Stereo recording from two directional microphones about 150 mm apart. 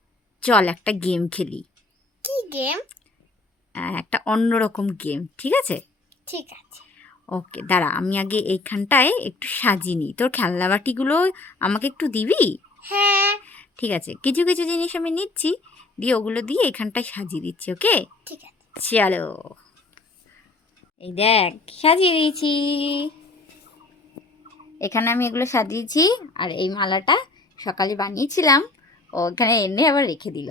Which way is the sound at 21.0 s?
40° left (ahead or behind).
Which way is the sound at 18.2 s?
15° right (ahead or behind).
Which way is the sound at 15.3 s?
10° left (ahead or behind).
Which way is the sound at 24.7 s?
20° left (ahead or behind).